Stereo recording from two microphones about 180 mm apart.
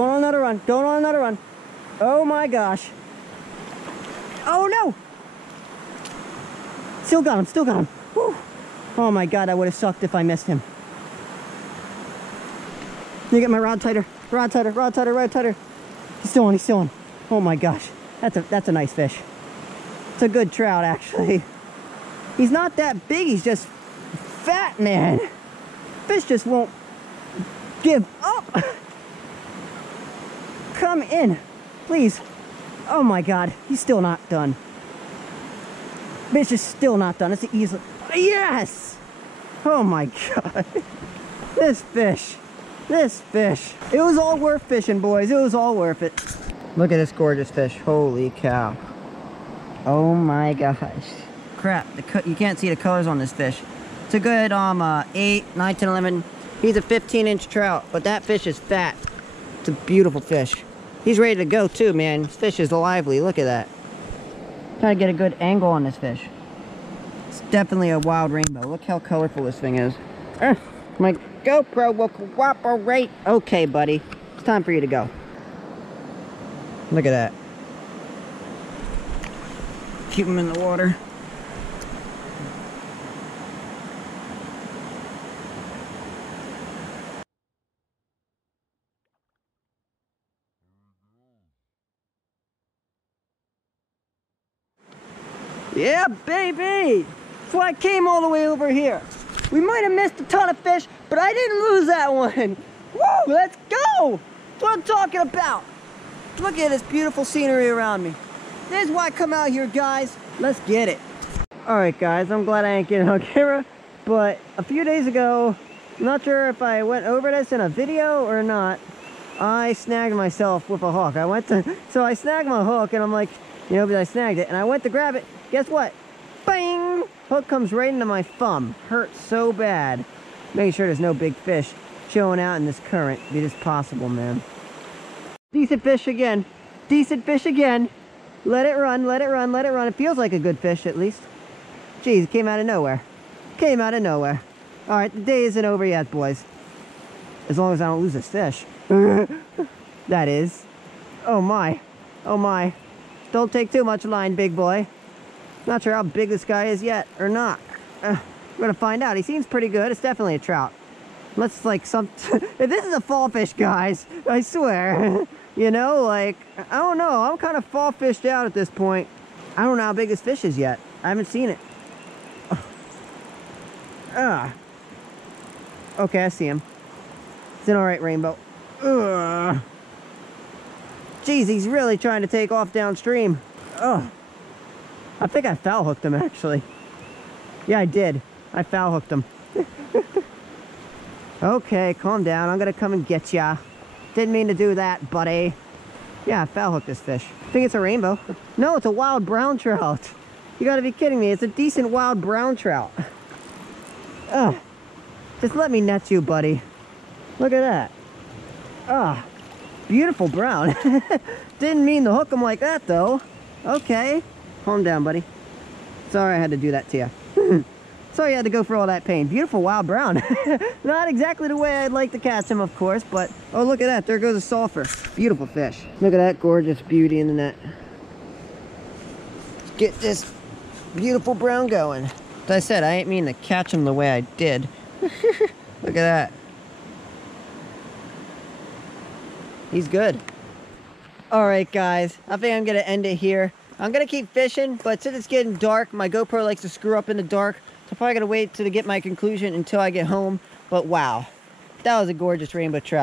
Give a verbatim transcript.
Going on another run. Going on another run. Oh my gosh. Oh no! Still got him. Still got him. Whew. Oh my god, that would have sucked if I missed him. Let me get my rod tighter. Rod tighter. Rod tighter. Rod tighter. He's still on. He's still on. Oh my gosh. That's a, that's a nice fish. It's a good trout, actually. He's not that big. He's just fat, man. Fish just won't give up. Come in, please. Oh my god, he's still not done. Fish is still not done. It's easy. Yes! Oh my god. This fish. This fish. It was all worth fishing, boys. It was all worth it. Look at this gorgeous fish. Holy cow. Oh my gosh. Crap, the you can't see the colors on this fish. It's a good um uh, eight, nine, ten, eleven. He's a fifteen inch trout, but that fish is fat. It's a beautiful fish. He's ready to go too, man. This fish is lively. Look at that. Trying to get a good angle on this fish. It's definitely a wild rainbow. Look how colorful this thing is. Uh, my GoPro will cooperate. Okay, buddy. It's time for you to go. Look at that. Keep him in the water. Yeah, baby! That's why I came all the way over here. We might have missed a ton of fish, but I didn't lose that one. Woo! Let's go! That's what I'm talking about. Look at this beautiful scenery around me. This is why I come out here, guys. Let's get it. Alright, guys. I'm glad I ain't getting on camera, but a few days ago, I'm not sure if I went over this in a video or not, I snagged myself with a hook. I went to... So I snagged my hook, and I'm like, you know, because I snagged it, and I went to grab it. Guess what? Bang! Hook comes right into my thumb. Hurts so bad. Making sure there's no big fish showing out in this current. It is possible, man. Decent fish again. Decent fish again. Let it run, let it run, let it run. It feels like a good fish, at least. Jeez, it came out of nowhere. Came out of nowhere. Alright, the day isn't over yet, boys. As long as I don't lose this fish. That is. Oh my. Oh my. Don't take too much line, big boy. Not sure how big this guy is yet, or not. Uh, we're gonna find out. He seems pretty good. It's definitely a trout. Let's like some... If this is a fall fish, guys, I swear. You know, like, I don't know. I'm kind of fall fished out at this point. I don't know how big this fish is yet. I haven't seen it. Ah. Uh. Okay, I see him. It's an alright rainbow. Ugh. Jeez, he's really trying to take off downstream. Ugh. I think I foul hooked him, actually. Yeah, I did. I foul hooked him. Okay, calm down. I'm gonna come and get ya. Didn't mean to do that, buddy. Yeah, I foul hooked this fish. I think it's a rainbow. No, it's a wild brown trout. You gotta be kidding me. It's a decent wild brown trout. Ugh. Just let me net you, buddy. Look at that. Ah. Beautiful brown. Didn't mean to hook him like that, though. Okay. Calm down, buddy. Sorry I had to do that to you. Sorry you had to go for all that pain. Beautiful wild brown. Not exactly the way I'd like to catch him, of course, but... Oh, look at that. There goes a sulfur. Beautiful fish. Look at that gorgeous beauty in the net. Let's get this beautiful brown going. As I said, I didn't mean to catch him the way I did. Look at that. He's good. Alright, guys. I think I'm going to end it here. I'm going to keep fishing, but since it's getting dark, my GoPro likes to screw up in the dark. So I'm probably going to wait to get my conclusion until I get home. But wow, that was a gorgeous rainbow trout.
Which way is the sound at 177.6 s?
10° right (ahead or behind).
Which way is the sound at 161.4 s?
Centre (ahead or behind).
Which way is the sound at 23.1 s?
10° right (ahead or behind).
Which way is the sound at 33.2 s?
25° right (ahead or behind).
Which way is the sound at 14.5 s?
10° right (ahead or behind).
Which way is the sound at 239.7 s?
Centre (ahead or behind).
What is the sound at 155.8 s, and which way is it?
Speech, 10° left (ahead or behind).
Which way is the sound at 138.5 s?
5° right (ahead or behind).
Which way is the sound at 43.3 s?
15° right (ahead or behind).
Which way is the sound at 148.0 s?
35° right (ahead or behind).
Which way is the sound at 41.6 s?
15° right (ahead or behind).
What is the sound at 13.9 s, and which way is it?
Speech, 35° right (ahead or behind).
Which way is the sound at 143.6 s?
10° left (ahead or behind).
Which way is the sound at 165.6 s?
10° left (ahead or behind).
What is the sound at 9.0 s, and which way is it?
Speech, 10° right (ahead or behind).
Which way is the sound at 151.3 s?
5° right (ahead or behind).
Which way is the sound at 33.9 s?
15° right (ahead or behind).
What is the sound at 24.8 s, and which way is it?
Speech, 15° right (ahead or behind).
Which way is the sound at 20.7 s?
15° right (ahead or behind).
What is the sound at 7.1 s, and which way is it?
Speech, 10° right (ahead or behind).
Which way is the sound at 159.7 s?
10° left (ahead or behind).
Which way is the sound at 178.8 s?
10° right (ahead or behind).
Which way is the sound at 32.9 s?
15° right (ahead or behind).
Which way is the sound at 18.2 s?
20° right (ahead or behind).